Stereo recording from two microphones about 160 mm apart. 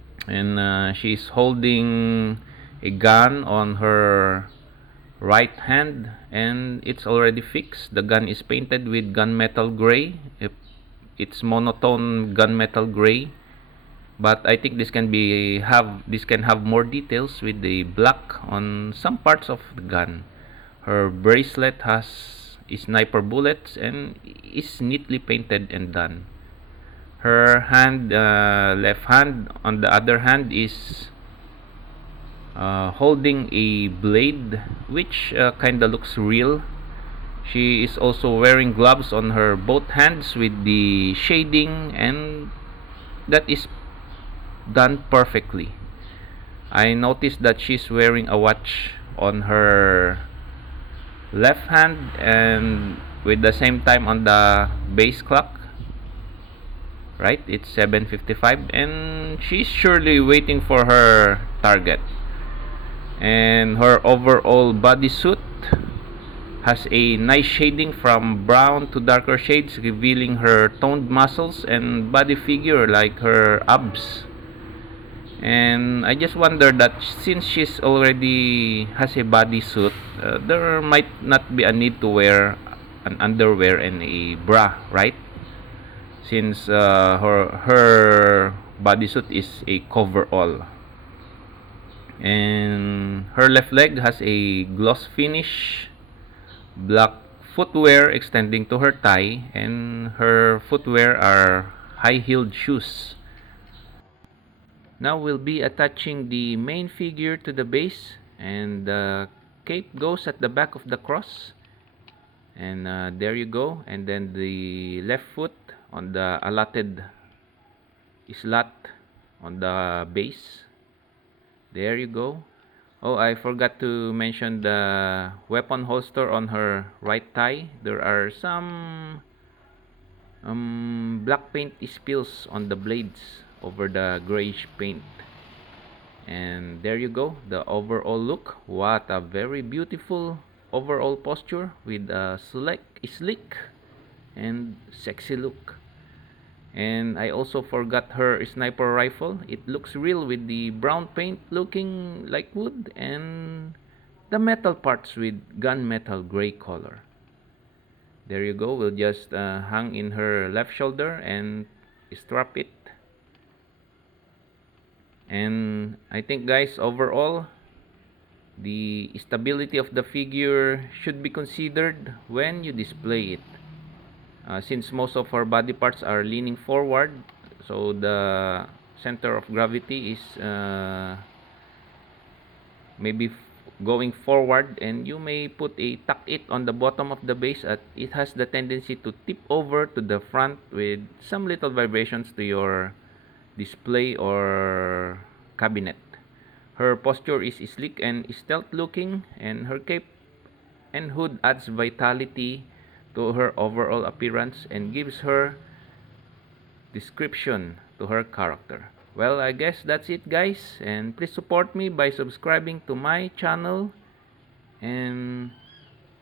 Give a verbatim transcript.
and uh, she's holding a gun on her right hand, and it's already fixed. The gun is painted with gunmetal gray. It's monotone gunmetal gray, but I think this can be have this can have more details with the black on some parts of the gun. Her bracelet has sniper bullets and is neatly painted and done. Her hand, uh, left hand, on the other hand, is uh, holding a blade, which uh, kinda looks real. She is also wearing gloves on her both hands with the shading, and that is done perfectly. I noticed that she's wearing a watch on her left hand, and with the same time on the base clock, right? It's seven fifty-five, and she's surely waiting for her target. And her overall bodysuit has a nice shading from brown to darker shades, revealing her toned muscles and body figure like her abs. And I just wonder that since she's already has a bodysuit, uh, there might not be a need to wear an underwear and a bra, right? Since uh, her her bodysuit is a coverall. And her left leg has a gloss finish, black footwear extending to her thigh, and her footwear are high-heeled shoes. Now we'll be attaching the main figure to the base, and the cape goes at the back of the cross, and uh, there you go. And then the left foot on the allotted slot on the base, there you go. Oh, I forgot to mention the weapon holster on her right thigh. There are some um, black paint spills on the blades over the grayish paint. And there you go, the overall look. What a very beautiful overall posture with a slick, slick and sexy look. And I also forgot her sniper rifle. It looks real with the brown paint looking like wood, and the metal parts with gunmetal gray color. There you go. We'll just uh, hang in her left shoulder and strap it. And I think, guys, overall, the stability of the figure should be considered when you display it. Uh, since most of her body parts are leaning forward, so the center of gravity is uh, maybe f going forward, and you may put a tuck it on the bottom of the base. At it has the tendency to tip over to the front with some little vibrations to your display or cabinet. Her posture is sleek and stealth looking, and her cape and hood adds vitality to her overall appearance and gives her description to her character. Well, I guess that's it, guys, and please support me by subscribing to my channel, and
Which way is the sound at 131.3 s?
25° right (ahead or behind).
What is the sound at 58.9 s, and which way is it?
Speech, 20° right (ahead or behind).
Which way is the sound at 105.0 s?
30° right (ahead or behind).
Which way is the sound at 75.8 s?
25° right (ahead or behind).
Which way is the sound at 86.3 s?
30° right (ahead or behind).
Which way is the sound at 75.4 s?
35° right (ahead or behind).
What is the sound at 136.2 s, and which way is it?
Speech, 30° right (ahead or behind).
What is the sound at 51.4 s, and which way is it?
Speech, 30° right (ahead or behind).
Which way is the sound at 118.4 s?
25° right (ahead or behind).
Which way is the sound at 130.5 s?
15° right (ahead or behind).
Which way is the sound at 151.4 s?
25° right (ahead or behind).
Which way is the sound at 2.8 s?
30° right (ahead or behind).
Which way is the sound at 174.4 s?
25° right (ahead or behind).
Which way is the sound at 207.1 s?
25° right (ahead or behind).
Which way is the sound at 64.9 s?
35° right (ahead or behind).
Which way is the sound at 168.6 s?
25° right (ahead or behind).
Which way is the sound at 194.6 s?
25° right (ahead or behind).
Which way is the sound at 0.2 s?
30° right (ahead or behind).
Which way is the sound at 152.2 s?
25° right (ahead or behind).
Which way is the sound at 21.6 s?
35° right (ahead or behind).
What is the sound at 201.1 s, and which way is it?
Speech, 25° right (ahead or behind).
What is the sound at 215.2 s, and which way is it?
Speech, 20° right (ahead or behind).